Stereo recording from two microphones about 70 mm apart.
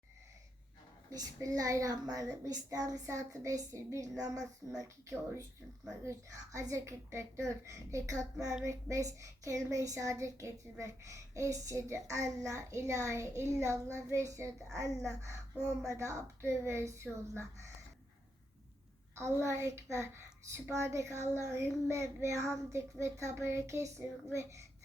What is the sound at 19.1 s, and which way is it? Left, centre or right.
A child's voice, right.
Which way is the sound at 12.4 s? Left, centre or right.
Right.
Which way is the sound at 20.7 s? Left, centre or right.
Right.